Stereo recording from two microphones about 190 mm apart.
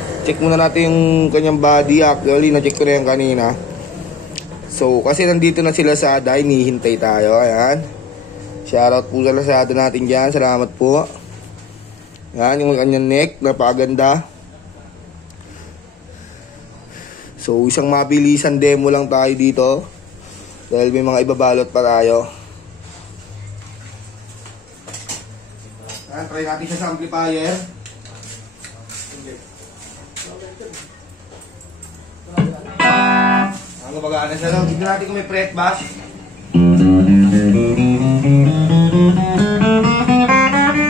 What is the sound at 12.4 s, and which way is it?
Speech, 40° left (ahead or behind).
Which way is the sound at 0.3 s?
35° left (ahead or behind).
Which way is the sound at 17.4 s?
50° left (ahead or behind).